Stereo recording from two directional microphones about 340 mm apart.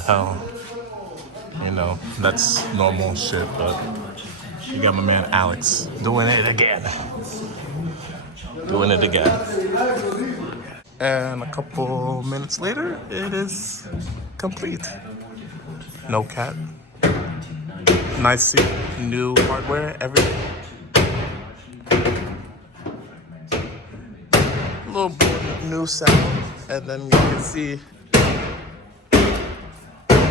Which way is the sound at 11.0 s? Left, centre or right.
Centre.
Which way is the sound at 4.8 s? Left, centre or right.
Centre.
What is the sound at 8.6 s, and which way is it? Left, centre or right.
A man's voice, centre.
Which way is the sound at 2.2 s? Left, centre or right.
Centre.